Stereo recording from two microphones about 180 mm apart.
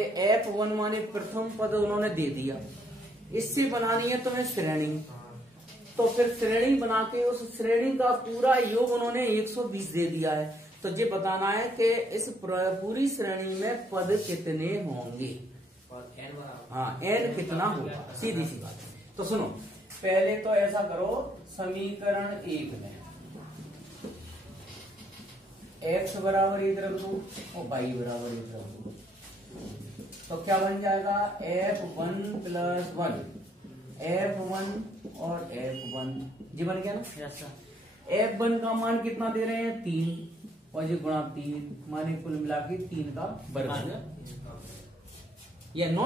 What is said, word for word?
F one माने प्रथम पद उन्होंने दे दिया, इससे बनानी है तुम्हें श्रेणी, तो फिर श्रेणी बना के उस श्रेणी का पूरा योग उन्होंने एक सौ बीस दे दिया है। तो ये बताना है कि इस पूरी श्रेणी में पद कितने होंगे, हाँ एन कितना होगा, सीधी सी बात है। तो सुनो, पहले तो ऐसा करो, समीकरण एक में एक्स बराबर एक रख दो और वाई बराबर एक रख दो, तो क्या बन जाएगा F one plus one, F one और एफ वन, जी बन गया ना। एफ वन का मान कितना दे रहे हैं, तीन, और जो गुणा तीन माने कुल मिला के तीन का वर्ग, या नौ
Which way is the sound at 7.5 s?
10° right (ahead or behind).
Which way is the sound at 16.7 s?
15° right (ahead or behind).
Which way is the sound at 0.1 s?
20° right (ahead or behind).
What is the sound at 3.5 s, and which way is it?
Speech, 15° right (ahead or behind).